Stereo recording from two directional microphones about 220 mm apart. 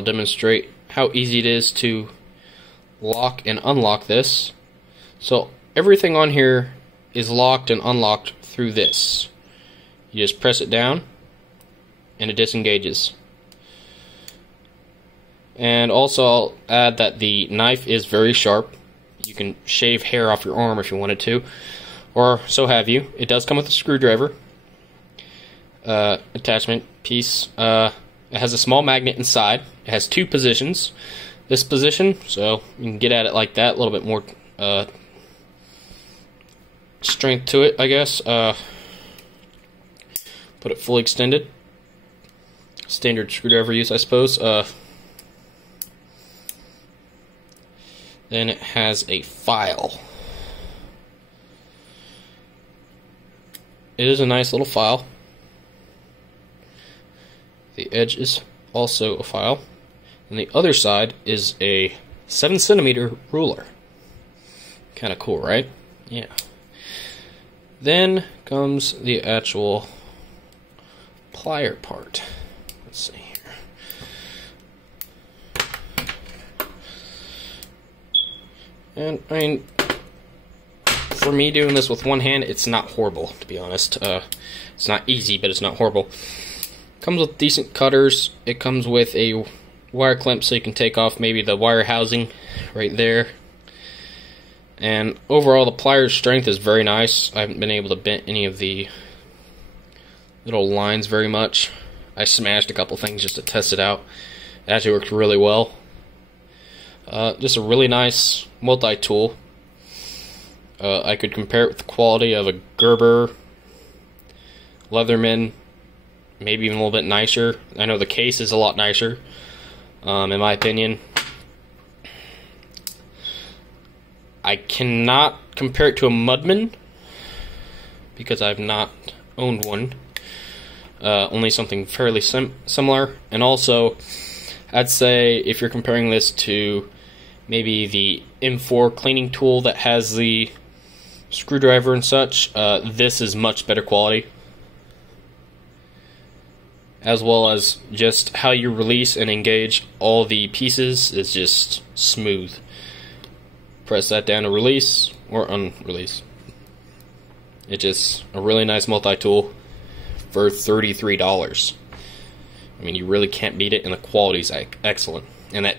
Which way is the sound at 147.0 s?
5° left (ahead or behind).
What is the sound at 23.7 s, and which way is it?
Speech, 5° left (ahead or behind).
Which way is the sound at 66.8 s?
5° left (ahead or behind).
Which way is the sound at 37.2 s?
Centre (ahead or behind).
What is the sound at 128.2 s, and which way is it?
Speech, 5° left (ahead or behind).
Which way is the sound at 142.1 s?
5° left (ahead or behind).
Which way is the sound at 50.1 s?
15° right (ahead or behind).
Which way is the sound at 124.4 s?
5° left (ahead or behind).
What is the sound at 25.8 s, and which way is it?
Speech, 5° left (ahead or behind).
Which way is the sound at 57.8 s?
5° left (ahead or behind).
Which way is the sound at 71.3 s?
5° left (ahead or behind).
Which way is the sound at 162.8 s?
5° left (ahead or behind).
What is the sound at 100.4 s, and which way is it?
Speech, centre (ahead or behind).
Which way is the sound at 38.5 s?
25° right (ahead or behind).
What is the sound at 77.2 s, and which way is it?
Creak, 5° left (ahead or behind).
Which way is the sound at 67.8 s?
5° left (ahead or behind).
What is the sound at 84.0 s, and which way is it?
Speech, centre (ahead or behind).